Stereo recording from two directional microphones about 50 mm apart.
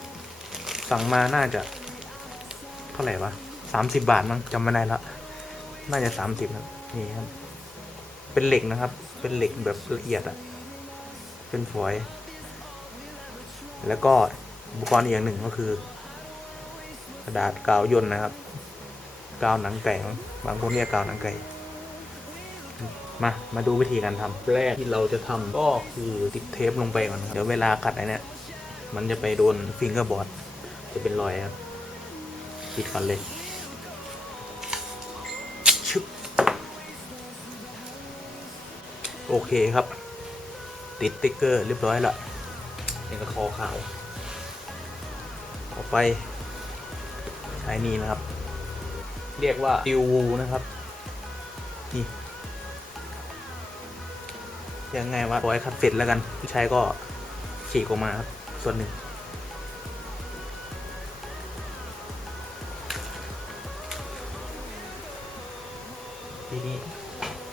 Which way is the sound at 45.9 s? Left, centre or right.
Centre.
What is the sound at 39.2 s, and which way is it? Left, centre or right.
A man's voice, centre.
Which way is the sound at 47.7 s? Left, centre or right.
Centre.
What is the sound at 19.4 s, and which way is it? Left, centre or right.
Speech, centre.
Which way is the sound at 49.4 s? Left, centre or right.
Centre.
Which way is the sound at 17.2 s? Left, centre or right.
Centre.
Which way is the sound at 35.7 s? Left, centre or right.
Centre.